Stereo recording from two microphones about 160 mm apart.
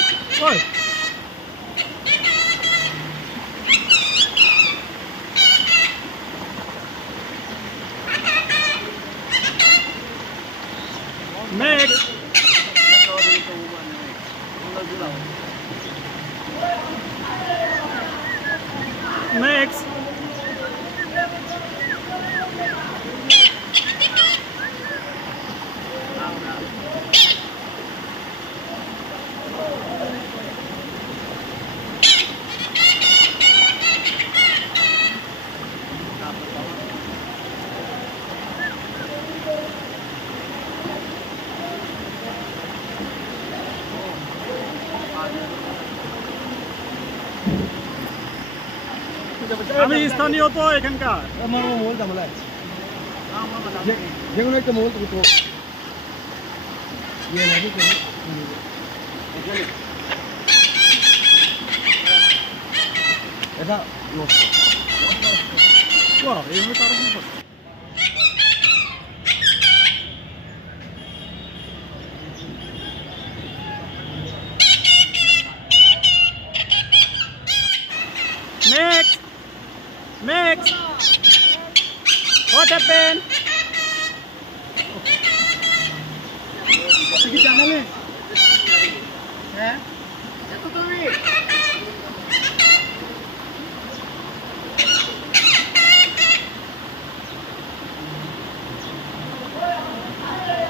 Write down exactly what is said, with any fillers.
Woi. Meg. Max. আমি স্থানীয় তো এখানকার আমার মোবাইল দামলাই যে কোনো একটা মোবাইল তো ইয়ে নাকি তো এটা নষ্ট ওয়াও এই হলো তার কি করছে Next Max, what happened? Apa channel है? हैं? itu tuh भी.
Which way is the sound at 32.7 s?
30° left (ahead or behind).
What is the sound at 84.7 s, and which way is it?
Train, 30° left (ahead or behind).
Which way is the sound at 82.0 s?
20° left (ahead or behind).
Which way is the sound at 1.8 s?
30° left (ahead or behind).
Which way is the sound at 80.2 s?
Centre (ahead or behind).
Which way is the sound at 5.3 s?
20° left (ahead or behind).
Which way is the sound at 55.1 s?
20° left (ahead or behind).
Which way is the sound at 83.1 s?
20° left (ahead or behind).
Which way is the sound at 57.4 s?
15° left (ahead or behind).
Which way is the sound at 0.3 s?
20° left (ahead or behind).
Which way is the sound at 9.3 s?
25° left (ahead or behind).